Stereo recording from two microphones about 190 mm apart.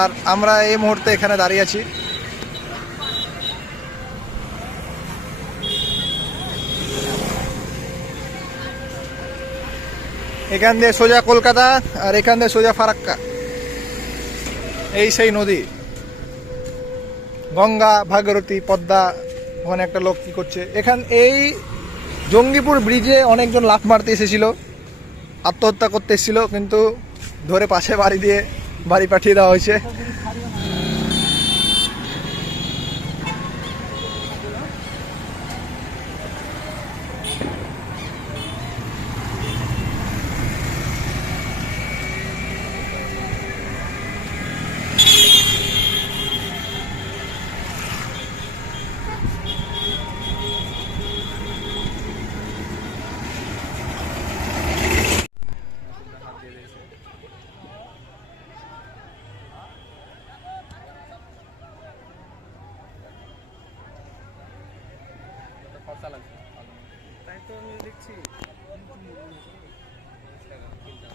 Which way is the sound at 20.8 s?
30° right (ahead or behind).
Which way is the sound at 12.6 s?
10° right (ahead or behind).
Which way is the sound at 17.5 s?
25° right (ahead or behind).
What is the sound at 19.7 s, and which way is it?
Speech, centre (ahead or behind).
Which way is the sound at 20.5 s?
10° right (ahead or behind).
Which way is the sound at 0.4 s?
15° right (ahead or behind).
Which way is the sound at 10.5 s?
15° right (ahead or behind).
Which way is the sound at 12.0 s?
25° right (ahead or behind).